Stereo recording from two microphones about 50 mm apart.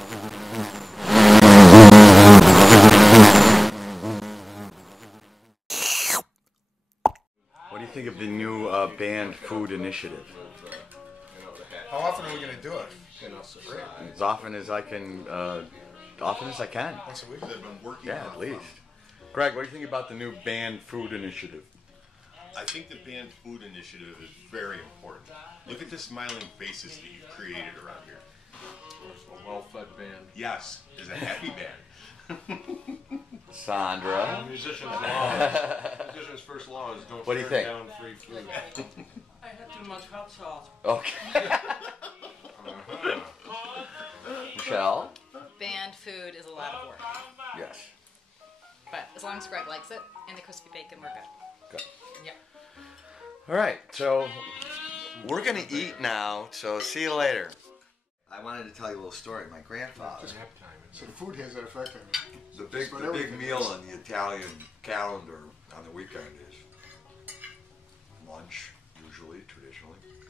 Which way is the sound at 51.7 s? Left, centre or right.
Centre.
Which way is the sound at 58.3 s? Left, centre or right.
Centre.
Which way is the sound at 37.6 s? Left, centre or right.
Centre.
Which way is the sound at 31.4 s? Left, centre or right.
Centre.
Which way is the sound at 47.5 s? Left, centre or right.
Centre.